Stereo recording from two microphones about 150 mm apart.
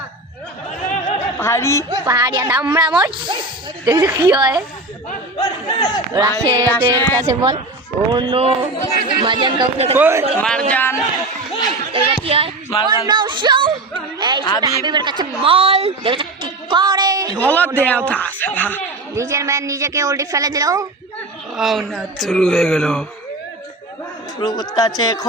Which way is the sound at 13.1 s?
30° right (ahead or behind).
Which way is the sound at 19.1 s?
20° right (ahead or behind).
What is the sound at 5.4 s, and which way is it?
Speech, 30° left (ahead or behind).